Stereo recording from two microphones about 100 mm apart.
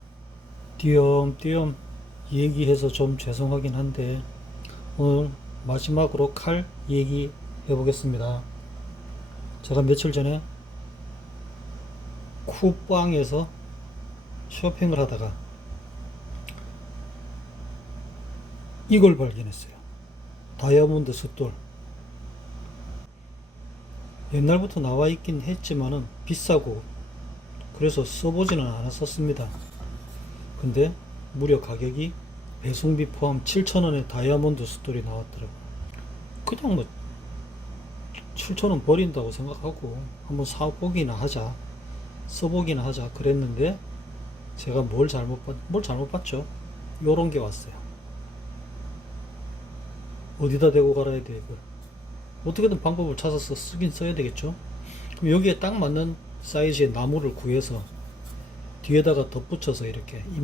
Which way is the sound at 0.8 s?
90° left.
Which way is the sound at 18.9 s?
90° left.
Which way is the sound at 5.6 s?
90° left.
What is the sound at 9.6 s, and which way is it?
Speech, 65° left (ahead or behind).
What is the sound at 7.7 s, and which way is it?
Speech, 55° left (ahead or behind).